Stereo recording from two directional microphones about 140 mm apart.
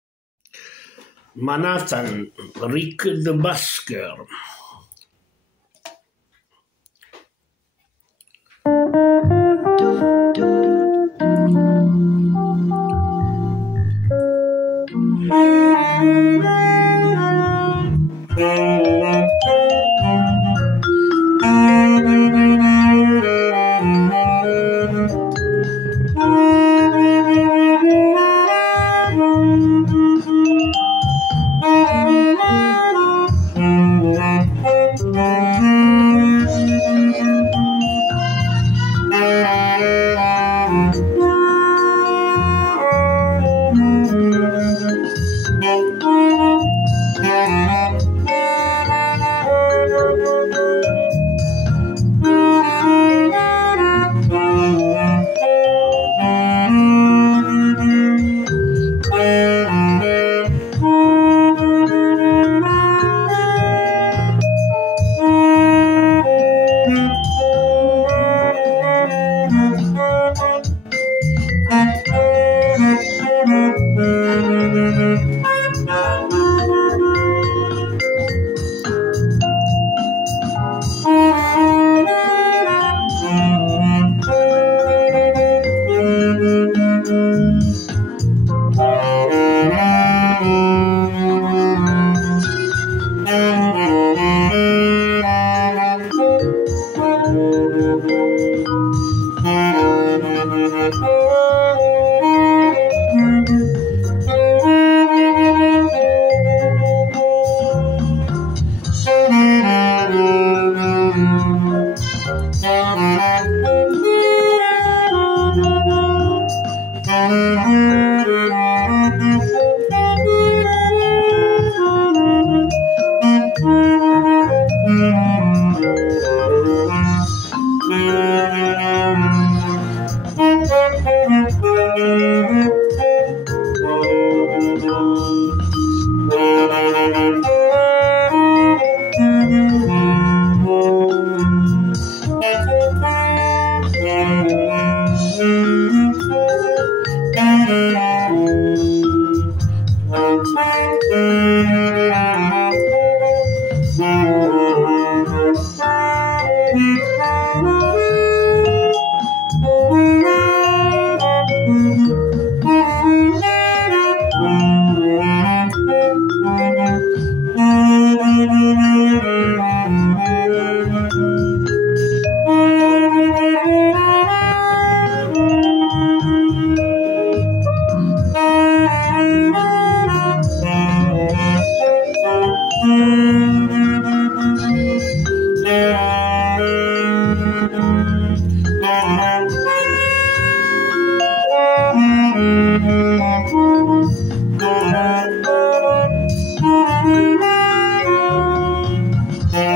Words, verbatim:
Manhattan, Rick the Busker.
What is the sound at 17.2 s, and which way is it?
Music, 35° left (ahead or behind).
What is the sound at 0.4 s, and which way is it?
Cough, 15° right (ahead or behind).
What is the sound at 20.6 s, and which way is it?
Music, 10° right (ahead or behind).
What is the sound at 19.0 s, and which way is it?
Music, 45° left (ahead or behind).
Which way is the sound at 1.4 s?
15° right (ahead or behind).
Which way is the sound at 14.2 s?
10° left (ahead or behind).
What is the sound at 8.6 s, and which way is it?
Music, 5° right (ahead or behind).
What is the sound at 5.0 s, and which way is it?
Clicking, 15° right (ahead or behind).